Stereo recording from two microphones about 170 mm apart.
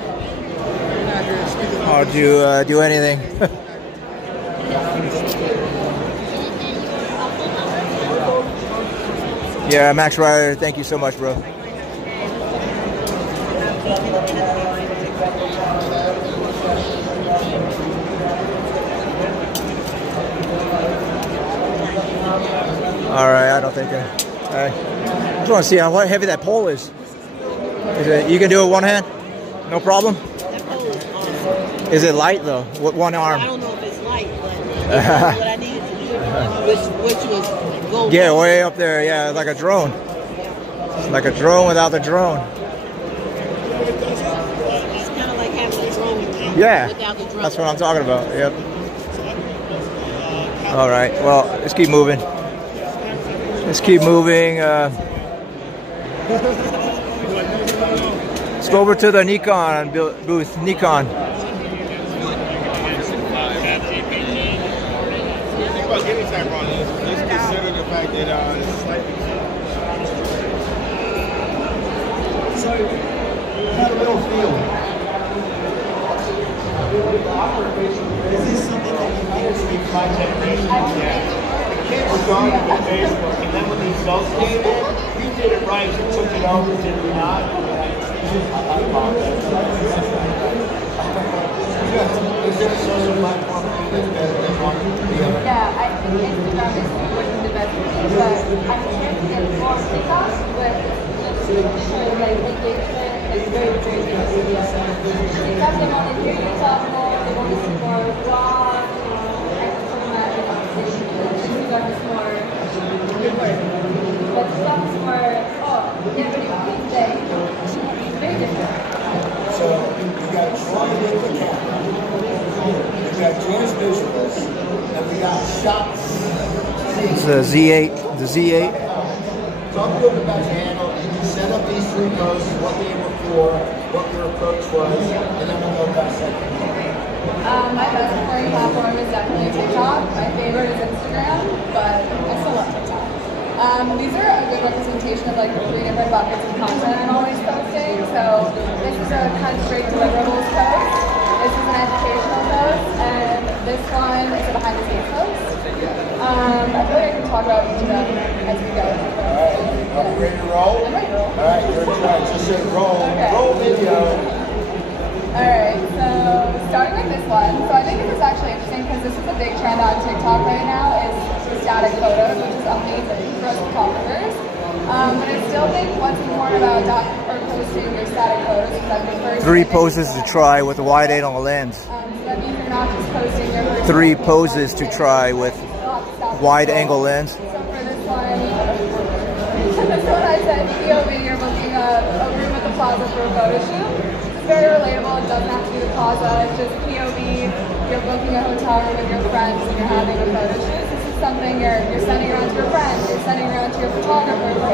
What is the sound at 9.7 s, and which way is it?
Speech, 10° left (ahead or behind).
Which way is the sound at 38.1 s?
5° right (ahead or behind).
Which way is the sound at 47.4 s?
5° left (ahead or behind).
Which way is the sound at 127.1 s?
15° left (ahead or behind).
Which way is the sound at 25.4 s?
20° right (ahead or behind).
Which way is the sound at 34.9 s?
15° left (ahead or behind).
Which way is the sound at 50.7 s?
10° left (ahead or behind).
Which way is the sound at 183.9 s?
15° left (ahead or behind).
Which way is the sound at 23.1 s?
10° left (ahead or behind).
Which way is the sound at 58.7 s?
20° left (ahead or behind).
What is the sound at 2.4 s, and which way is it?
Speech, 20° left (ahead or behind).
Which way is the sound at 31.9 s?
5° right (ahead or behind).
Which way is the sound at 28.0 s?
Centre (ahead or behind).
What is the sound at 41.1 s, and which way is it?
Speech, 5° left (ahead or behind).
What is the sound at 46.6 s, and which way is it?
Speech, 10° right (ahead or behind).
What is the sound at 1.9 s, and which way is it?
Speech, 55° left (ahead or behind).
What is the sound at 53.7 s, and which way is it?
Speech, 5° left (ahead or behind).